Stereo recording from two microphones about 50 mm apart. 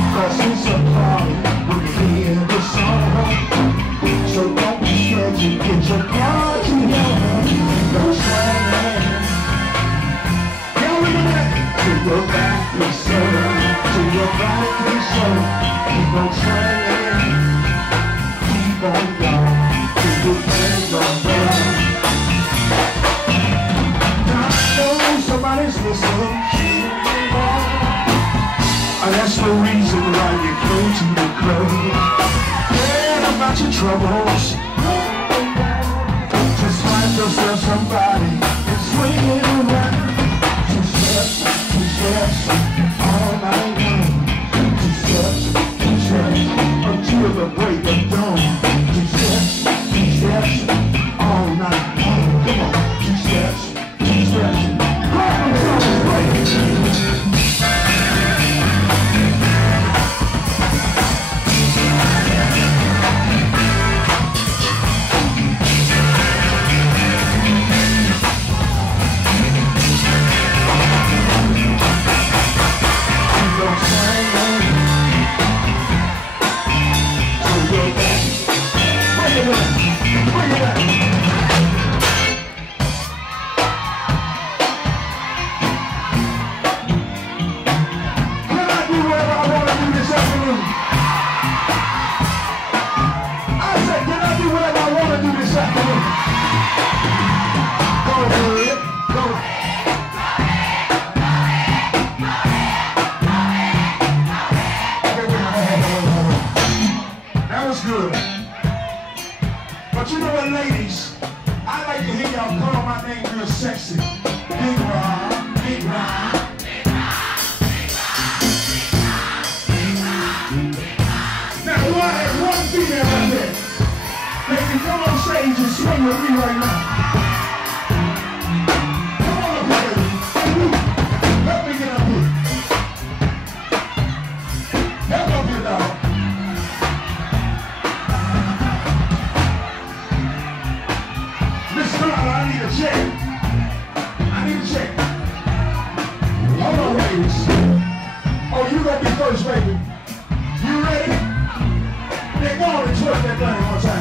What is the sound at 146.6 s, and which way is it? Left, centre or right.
Music, centre.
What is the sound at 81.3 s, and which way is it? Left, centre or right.
Music, centre.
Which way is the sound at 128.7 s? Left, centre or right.
Centre.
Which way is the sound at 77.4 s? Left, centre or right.
Left.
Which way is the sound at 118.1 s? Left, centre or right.
Centre.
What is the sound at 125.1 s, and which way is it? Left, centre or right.
Music, centre.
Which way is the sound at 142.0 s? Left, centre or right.
Centre.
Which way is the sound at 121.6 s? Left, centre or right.
Centre.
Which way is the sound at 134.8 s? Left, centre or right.
Centre.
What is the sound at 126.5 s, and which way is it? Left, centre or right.
Music, centre.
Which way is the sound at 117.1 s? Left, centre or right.
Left.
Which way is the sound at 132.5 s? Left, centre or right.
Centre.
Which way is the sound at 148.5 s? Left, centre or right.
Left.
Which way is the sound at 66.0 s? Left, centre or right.
Left.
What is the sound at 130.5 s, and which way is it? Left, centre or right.
Music, centre.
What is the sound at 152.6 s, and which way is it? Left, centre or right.
Music, centre.